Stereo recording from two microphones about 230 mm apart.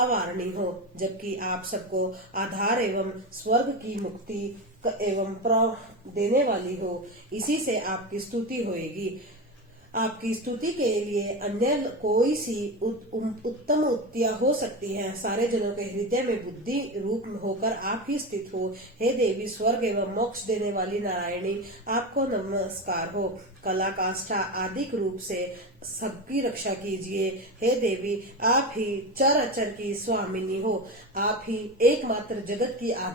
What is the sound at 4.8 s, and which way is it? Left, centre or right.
Speech, right.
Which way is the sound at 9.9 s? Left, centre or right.
Right.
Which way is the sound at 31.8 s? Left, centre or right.
Right.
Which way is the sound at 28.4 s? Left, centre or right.
Right.